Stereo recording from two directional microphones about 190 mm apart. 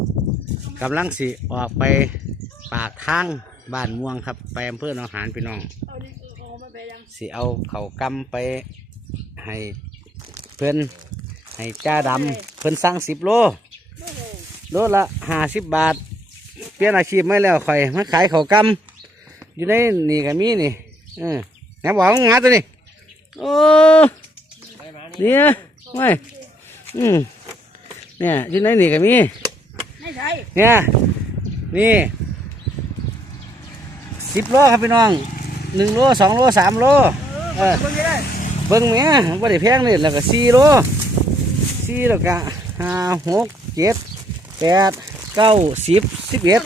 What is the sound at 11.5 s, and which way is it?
Speech, centre (ahead or behind).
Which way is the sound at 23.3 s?
Centre (ahead or behind).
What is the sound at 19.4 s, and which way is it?
Speech, 10° right (ahead or behind).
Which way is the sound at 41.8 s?
10° right (ahead or behind).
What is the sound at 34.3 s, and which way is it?
Speech, 15° right (ahead or behind).